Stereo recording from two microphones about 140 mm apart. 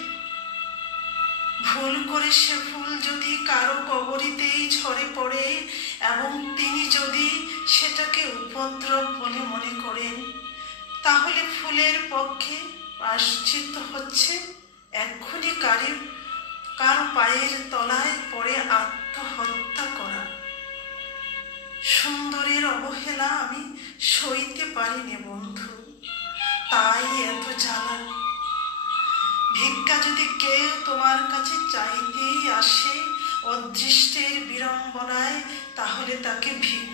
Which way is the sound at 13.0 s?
30° left (ahead or behind).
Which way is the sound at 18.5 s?
35° left (ahead or behind).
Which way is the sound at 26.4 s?
35° left (ahead or behind).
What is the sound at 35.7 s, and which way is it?
Speech, 35° left (ahead or behind).